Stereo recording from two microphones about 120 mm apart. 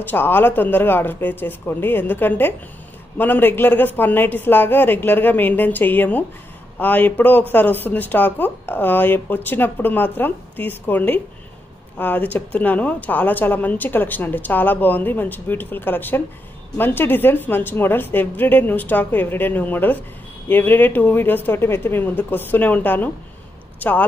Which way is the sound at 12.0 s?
15° left (ahead or behind).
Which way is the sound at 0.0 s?
15° left (ahead or behind).